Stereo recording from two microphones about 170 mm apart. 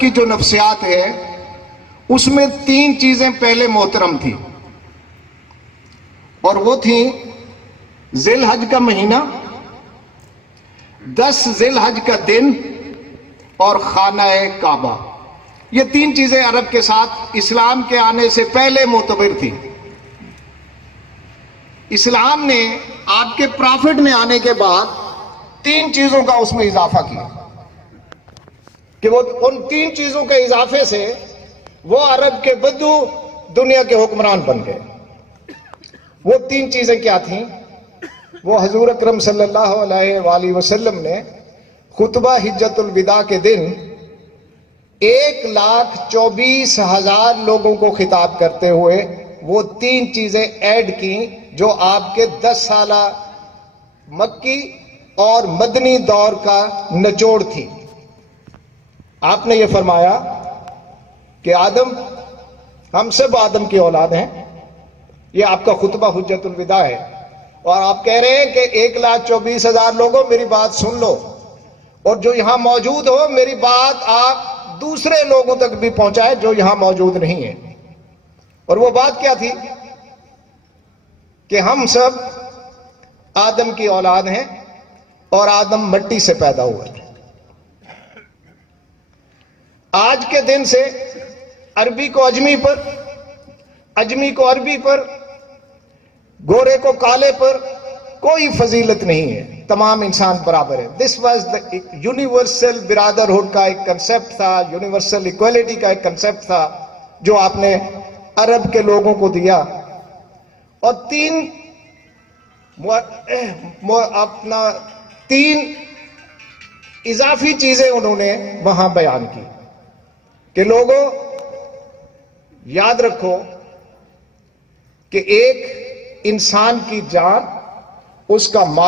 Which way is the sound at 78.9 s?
50° right (ahead or behind).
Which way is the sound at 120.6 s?
45° right (ahead or behind).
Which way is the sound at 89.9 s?
50° right (ahead or behind).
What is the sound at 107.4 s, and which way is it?
A man's voice, 50° right (ahead or behind).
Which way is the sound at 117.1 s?
45° right (ahead or behind).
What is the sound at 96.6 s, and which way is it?
A man's voice, 50° right (ahead or behind).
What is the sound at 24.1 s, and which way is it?
Speech, 35° left (ahead or behind).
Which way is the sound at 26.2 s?
50° left (ahead or behind).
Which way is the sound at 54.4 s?
40° right (ahead or behind).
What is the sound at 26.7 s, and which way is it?
Speech, 10° left (ahead or behind).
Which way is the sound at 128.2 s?
30° right (ahead or behind).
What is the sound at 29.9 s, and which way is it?
A man's voice, 35° right (ahead or behind).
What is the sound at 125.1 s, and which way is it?
A man's voice, 45° right (ahead or behind).